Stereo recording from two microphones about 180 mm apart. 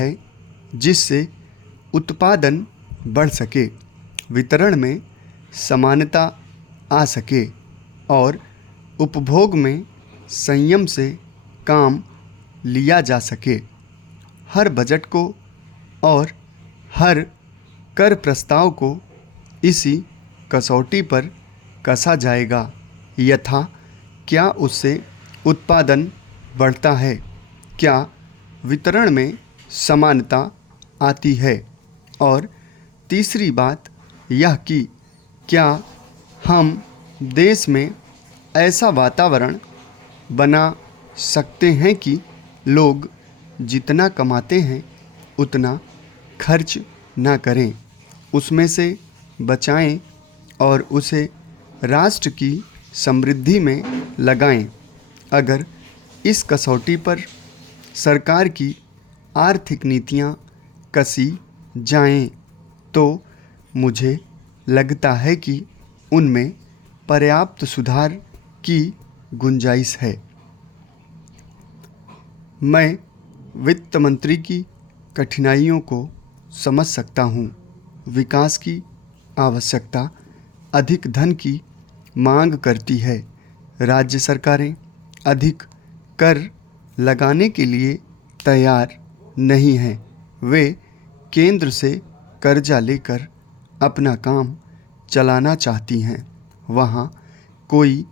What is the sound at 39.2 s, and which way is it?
A man's voice, 55° left (ahead or behind).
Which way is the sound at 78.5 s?
55° left (ahead or behind).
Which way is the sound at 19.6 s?
55° left (ahead or behind).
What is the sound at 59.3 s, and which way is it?
A man's voice, 55° left (ahead or behind).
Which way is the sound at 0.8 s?
55° left (ahead or behind).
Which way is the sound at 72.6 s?
55° left (ahead or behind).